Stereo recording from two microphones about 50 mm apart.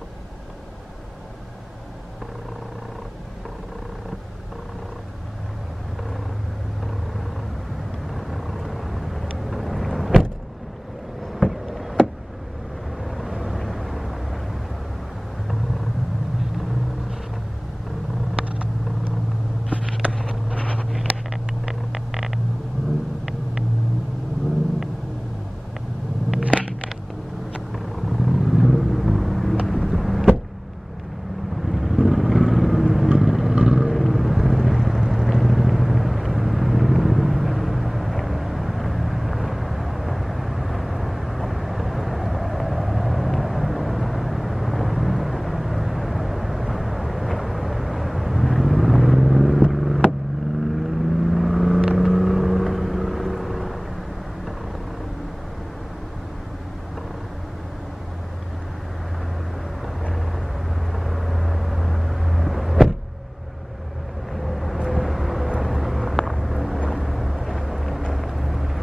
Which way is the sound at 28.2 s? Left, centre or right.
Centre.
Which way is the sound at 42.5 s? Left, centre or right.
Centre.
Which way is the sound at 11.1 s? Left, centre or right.
Centre.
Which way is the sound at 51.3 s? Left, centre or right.
Centre.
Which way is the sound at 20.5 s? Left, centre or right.
Left.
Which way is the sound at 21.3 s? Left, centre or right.
Centre.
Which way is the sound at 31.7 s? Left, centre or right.
Centre.